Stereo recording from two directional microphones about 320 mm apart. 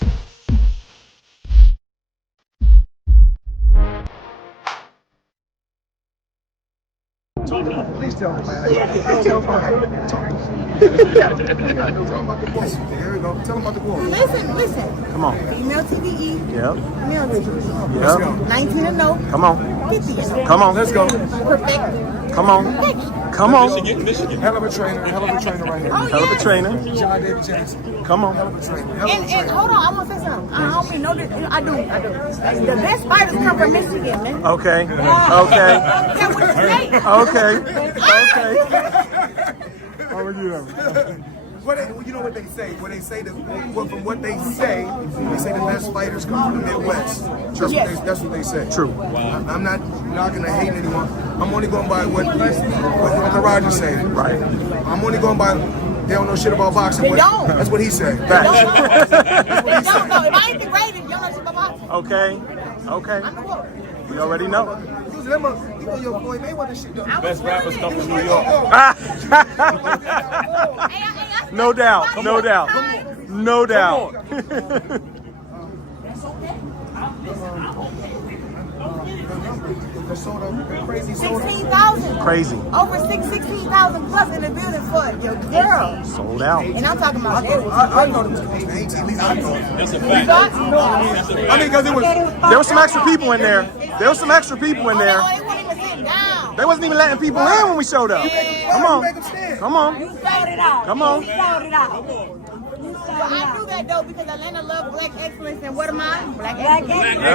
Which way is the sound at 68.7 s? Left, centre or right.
Centre.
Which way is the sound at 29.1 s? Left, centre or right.
Centre.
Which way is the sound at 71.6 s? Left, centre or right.
Centre.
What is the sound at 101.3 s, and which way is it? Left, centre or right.
Speech, centre.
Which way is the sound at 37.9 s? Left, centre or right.
Right.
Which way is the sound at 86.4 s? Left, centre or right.
Centre.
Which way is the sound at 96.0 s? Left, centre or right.
Centre.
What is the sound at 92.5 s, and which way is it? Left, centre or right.
Speech, centre.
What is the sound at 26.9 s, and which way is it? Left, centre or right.
Speech, left.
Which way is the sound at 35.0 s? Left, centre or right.
Centre.